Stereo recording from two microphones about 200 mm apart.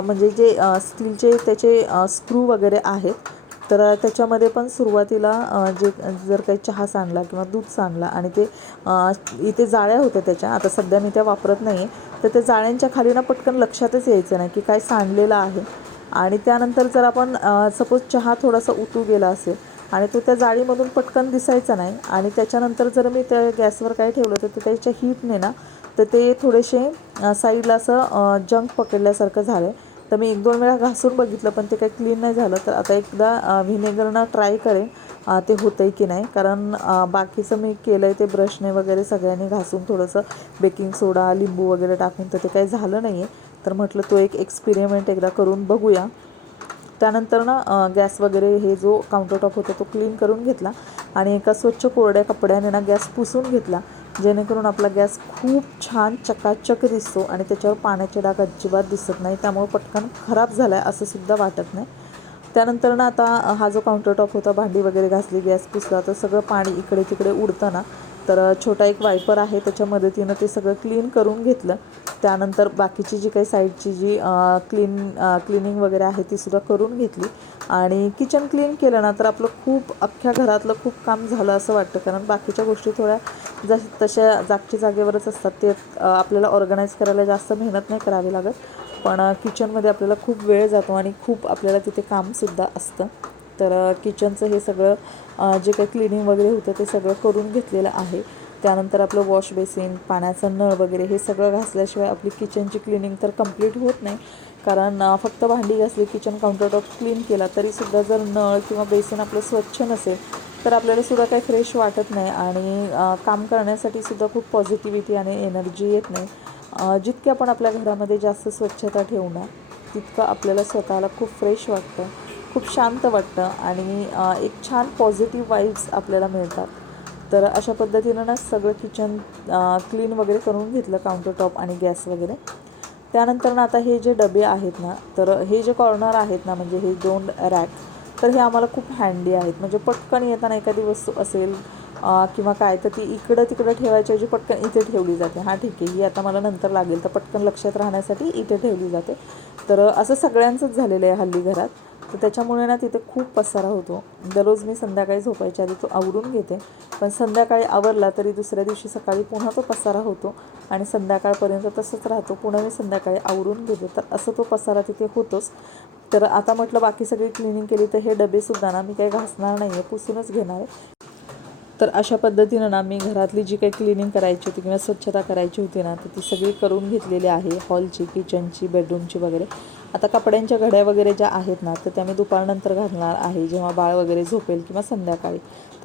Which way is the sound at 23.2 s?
30° left (ahead or behind).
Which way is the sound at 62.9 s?
30° left (ahead or behind).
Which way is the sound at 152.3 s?
30° left (ahead or behind).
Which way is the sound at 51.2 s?
20° left (ahead or behind).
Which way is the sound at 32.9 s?
30° left (ahead or behind).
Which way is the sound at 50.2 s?
30° left (ahead or behind).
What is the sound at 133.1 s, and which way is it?
Speech, 35° left (ahead or behind).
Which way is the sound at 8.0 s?
20° left (ahead or behind).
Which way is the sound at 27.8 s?
30° left (ahead or behind).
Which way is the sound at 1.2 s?
15° left (ahead or behind).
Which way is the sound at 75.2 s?
30° left (ahead or behind).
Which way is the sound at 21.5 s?
15° left (ahead or behind).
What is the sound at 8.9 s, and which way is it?
A woman's voice, 30° left (ahead or behind).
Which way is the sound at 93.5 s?
30° left (ahead or behind).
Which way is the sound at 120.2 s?
30° left (ahead or behind).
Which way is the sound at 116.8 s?
30° left (ahead or behind).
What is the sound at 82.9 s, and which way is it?
Speech, 30° left (ahead or behind).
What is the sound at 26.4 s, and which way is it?
A woman's voice, 25° left (ahead or behind).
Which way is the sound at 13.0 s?
20° left (ahead or behind).